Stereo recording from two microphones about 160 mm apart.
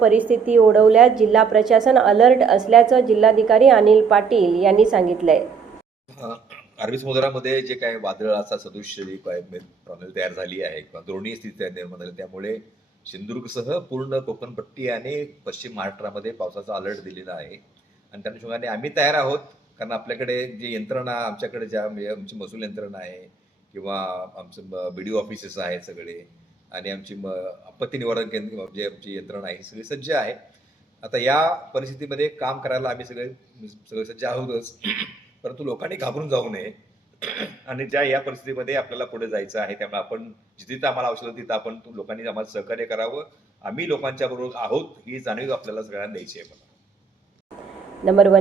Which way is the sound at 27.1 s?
20° right (ahead or behind).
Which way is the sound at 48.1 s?
Centre (ahead or behind).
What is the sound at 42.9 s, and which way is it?
Speech, 25° right (ahead or behind).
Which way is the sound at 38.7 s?
20° right (ahead or behind).